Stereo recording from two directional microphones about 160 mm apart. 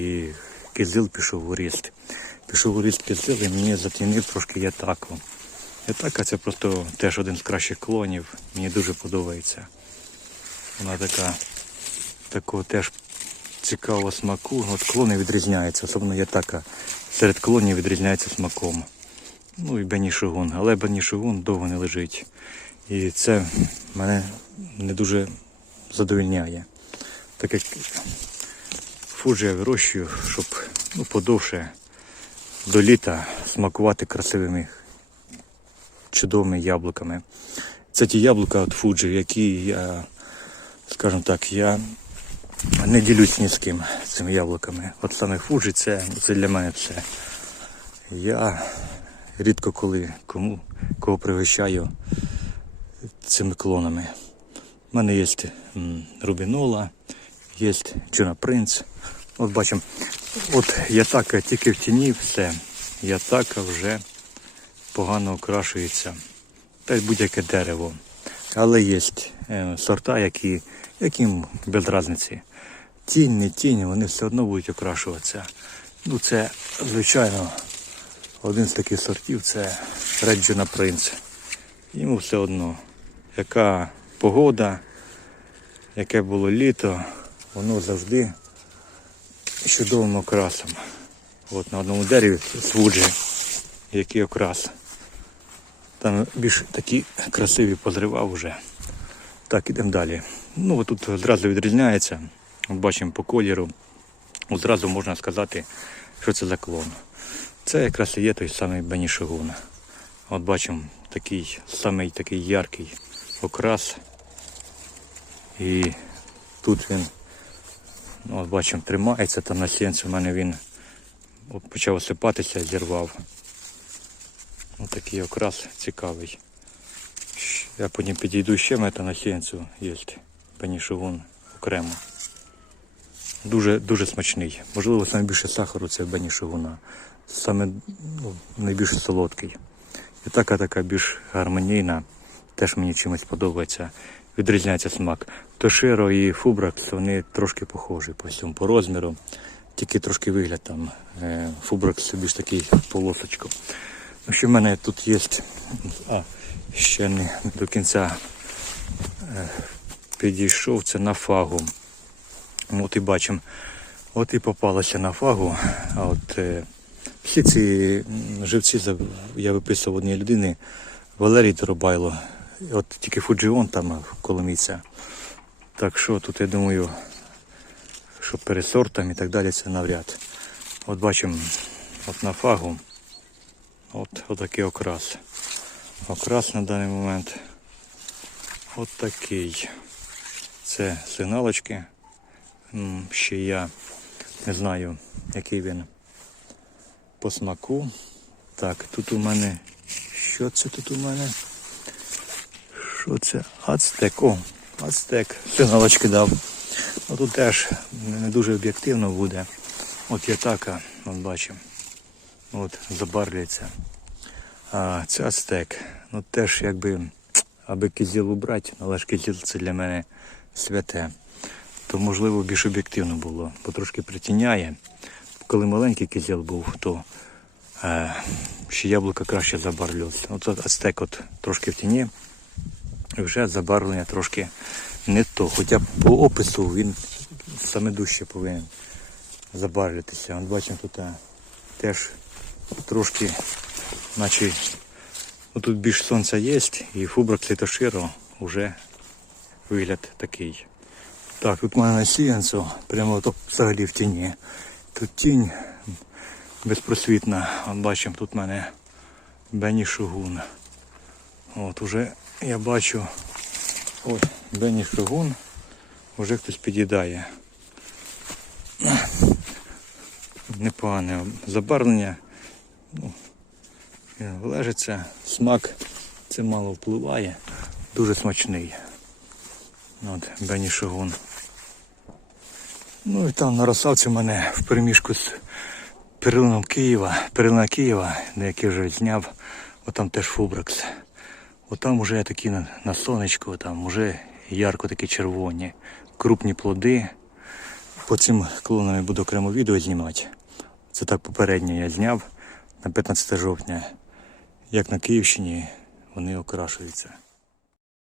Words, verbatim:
І кизил пішов у ріст. Пішов у ріст кизил і мені зацінив трошки ятаку. Ятака це просто теж один з кращих клонів. Мені дуже подобається. Вона така, такого теж цікавого смаку. От клони відрізняються, особливо ятака серед клонів відрізняється смаком. Ну і Бенішигун, але Бенішигун довго не лежить. І це мене не дуже задовольняє. Так як фуджі я вирощую, щоб ну, подовше до літа смакувати красивими, чудовими яблуками. Це ті яблука від фуджі, які я, скажімо так, я не ділюсь ні з ким цими яблуками. От саме фуджі це, це для мене все. Я рідко коли кому, кого пригощаю цими клонами. У мене є Рубінола, є Джуна Принц. От бачимо, от ятака тільки в тіні, все. Ятака вже погано окрашується. Та й будь-яке дерево. Але є сорта, які, яким без різниці. Тінь, не тінь, вони все одно будуть окрашуватися. Ну це, звичайно, один з таких сортів, це Red Джуна Принц. Йому все одно, яка погода, яке було літо, воно завжди чудовим окрасом. От на одному дереві з фуджі, який окрас. Там більш такі красиві позривав вже. Так, ідемо далі. Ну, тут одразу відрізняється. Бачимо по кольору. Одразу можна сказати, що це за клон. Це якраз і є той самий Бенішигун. От бачимо такий самий такий яркий окрас. І тут він, от бачимо, тримається. Там на сінці в мене він почав осипатися, зірвав. Ось такий окрас цікавий. Я потім підійду ще, мета на сінцю є Бенішигун окремо. Дуже, дуже смачний. Можливо, найбільше сахару це Бенішигуна. Саме ну, найбільш солодкий. І така така більш гармонійна. Теж мені чимось подобається. Відрізняється смак. Тоширо і Фубракс, вони трошки похожі по всьому, по розміру. Тільки трошки вигляд там. Фубракс більш такий полосочку. Ну, що в мене тут є, а, ще не до кінця підійшов, це на фагу. От і бачимо, от і попалося на фагу. А от е, всі ці живці я виписував одній людини, Валерій Доробайло. От тільки Фуджіон там коломійця. Так що тут я думаю, що пересортом і так далі це навряд. От бачимо, от на фагу, от отакий окрас. Окрас на даний момент от такий. Це сигналочки. Ще я не знаю, який він по смаку. Так, тут у мене, що це тут у мене? Що це? Ацтек. О, Ацтек. Сигналочки дав. Ну, тут теж не дуже об'єктивно буде. От Ятака, от бачимо. От, забарвлюється. А це Ацтек. Ну теж якби, аби кизіл убрати, але ж кизіл це для мене святе. То можливо більш об'єктивно було, бо трошки притіняє. Коли маленький кизіл був, то е, ще яблука краще забарвлювалося. От Ацтек от трошки в тіні, і вже забарвлення трошки не то. Хоча по опису він саме дужче повинен забарвлятися. От бачимо, тут а, теж трошки, наче, ну, тут більш сонця є, і Фубрак Світоширо вже вигляд такий. Так, тут в мене на сіянцю, прямо тут взагалі в тіні. Тут тінь безпросвітна. От бачимо, тут в мене Бені Шогун. От уже я бачу, ось Бені Шогун, вже хтось під'їдає. Непогане забарвлення. Ну, лежиться, смак, це мало впливає, дуже смачний. От, Бені Шогун. Ну і там на Росавці в мене в переміжку з перлином Києва, перлина Києва, на який вже зняв, отам теж Фубракс. Отам вже такі на, на сонечку, там вже ярко такі червоні, крупні плоди. По цим клонам я буду окремо відео знімати. Це так попередньо я зняв на п'ятнадцяте жовтня, як на Київщині вони окрашуються.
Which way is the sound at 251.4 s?
15° right (ahead or behind).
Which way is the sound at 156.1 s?
55° right (ahead or behind).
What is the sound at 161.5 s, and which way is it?
Speech, 20° right (ahead or behind).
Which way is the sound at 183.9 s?
10° right (ahead or behind).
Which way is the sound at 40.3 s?
20° right (ahead or behind).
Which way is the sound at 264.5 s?
35° right (ahead or behind).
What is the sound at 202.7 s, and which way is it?
Speech, 10° left (ahead or behind).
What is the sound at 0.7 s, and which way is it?
Speech, 15° right (ahead or behind).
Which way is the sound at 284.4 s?
10° right (ahead or behind).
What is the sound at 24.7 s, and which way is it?
Speech, 45° right (ahead or behind).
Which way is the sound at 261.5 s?
Centre (ahead or behind).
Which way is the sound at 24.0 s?
25° right (ahead or behind).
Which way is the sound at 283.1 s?
30° right (ahead or behind).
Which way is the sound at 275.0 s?
30° right (ahead or behind).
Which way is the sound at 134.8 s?
10° right (ahead or behind).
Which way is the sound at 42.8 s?
15° right (ahead or behind).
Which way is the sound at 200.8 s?
30° right (ahead or behind).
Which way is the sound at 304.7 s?
40° right (ahead or behind).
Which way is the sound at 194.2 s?
10° right (ahead or behind).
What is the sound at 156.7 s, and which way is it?
Speech, 40° right (ahead or behind).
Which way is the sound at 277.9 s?
15° right (ahead or behind).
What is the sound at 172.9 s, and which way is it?
Speech, 10° right (ahead or behind).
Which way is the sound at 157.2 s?
20° right (ahead or behind).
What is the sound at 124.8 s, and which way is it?
Speech, centre (ahead or behind).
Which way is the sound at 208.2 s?
15° right (ahead or behind).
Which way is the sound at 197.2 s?
25° right (ahead or behind).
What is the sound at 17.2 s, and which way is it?
Speech, 10° right (ahead or behind).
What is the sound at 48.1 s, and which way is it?
Speech, 20° right (ahead or behind).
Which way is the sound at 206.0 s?
30° right (ahead or behind).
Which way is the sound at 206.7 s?
25° right (ahead or behind).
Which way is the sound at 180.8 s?
15° right (ahead or behind).